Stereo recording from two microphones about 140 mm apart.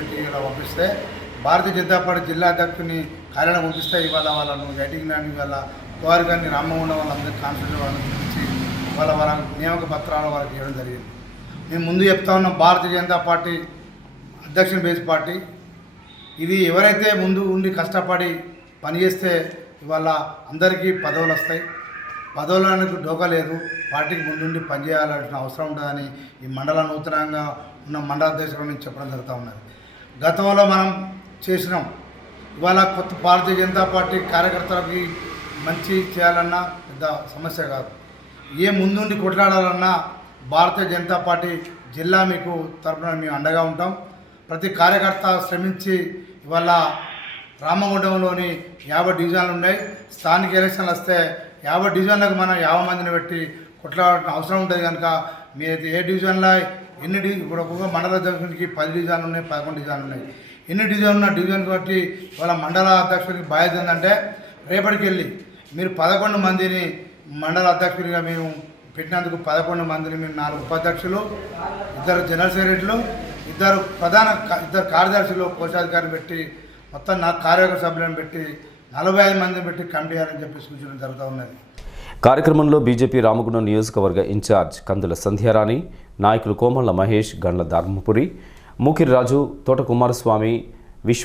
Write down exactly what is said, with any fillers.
పంపిస్తే భారతీయ జనతా పార్టీ జిల్లా అధ్యక్షుని కార్యాలయం పంపిస్తే ఇవాళ వాళ్ళను గైటింగ్ ల్యాండ్ ఇవాళ వారు కానీ రామ్మోహన్ వాళ్ళందరికీ కాన్ఫిడెంట్ వాళ్ళని పిలిచి వాళ్ళ వాళ్ళ నియామక పత్రాలు వాళ్ళకి ఇవ్వడం జరిగింది. మేము ముందు చెప్తా ఉన్నాం, భారతీయ జనతా పార్టీ అధ్యక్షుని బేస్ పార్టీ ఇది. ఎవరైతే ముందు ఉండి కష్టపడి పనిచేస్తే ఇవాళ అందరికీ పదవులు వస్తాయి. పదవులకు డోకా లేదు. పార్టీకి ముందుండి పనిచేయాల్సిన అవసరం ఉంటుందని ఈ మండల నూతనంగా ఉన్న మండలాధ్యక్షుల నుంచి చెప్పడం జరుగుతూ ఉన్నది. గతంలో మనం చేసినాం. ఇవాళ కొత్త భారతీయ జనతా పార్టీ కార్యకర్తలకి మంచి చేయాలన్నా పెద్ద సమస్య కాదు. ఏ ముందుండి కొట్లాడాలన్నా భారతీయ జనతా పార్టీ జిల్లా మీకు తరఫున మేము అండగా ఉంటాం. ప్రతి కార్యకర్త శ్రమించి ఇవాళ రామగుండంలోని యాభై డివిజన్లు ఉన్నాయి. స్థానిక ఎలక్షన్లు వస్తే యాభై డివిజన్లకు మనం యాభై మందిని పెట్టి కొట్లాడాల్సిన అవసరం ఉంటుంది. కనుక మీరు ఏ డివిజన్లో ఎన్ని డి ఇప్పుడు ఒక్కొక్క మండల అధ్యక్షునికి పది డివిజన్లు ఉన్నాయి, పదకొండు డివిజన్లు ఉన్నాయి. ఎన్ని డివిజన్ ఉన్న డివిజన్ బట్టి వాళ్ళ మండల అధ్యక్షుడికి బాధ్యత ఏంటంటే రేపటికి వెళ్ళి మీరు పదకొండు మందిని మండల అధ్యక్షుడిగా మేము పెట్టినందుకు పదకొండు మందిని మేము నాలుగు ఉపాధ్యక్షులు, ఇద్దరు జనరల్ సెక్రటరీలు, ఇద్దరు ప్రధాన ఇద్దరు కార్యదర్శులు, కోశాధికారిని పెట్టి మొత్తం నా కార్యవర్గ సభ్యులను పెట్టి నలభై ఐదు మందిని పెట్టి కమిటీ చేయాలని చెప్పి సూచన జరుగుతూ ఉన్నది. కార్యక్రమంలో బీజేపీ రామగుండం నియోజకవర్గ ఇన్ఛార్జ్ కందుల సంధ్యారాణి, నాయకులు కోమళ్ల మహేష్, గండ్ల ధర్మపురి, మూకిరి రాజు, తోట కుమారస్వామి, విశ్వ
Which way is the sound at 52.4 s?
40° left (ahead or behind).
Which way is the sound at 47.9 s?
40° left (ahead or behind).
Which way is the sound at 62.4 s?
30° left (ahead or behind).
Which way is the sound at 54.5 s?
35° left (ahead or behind).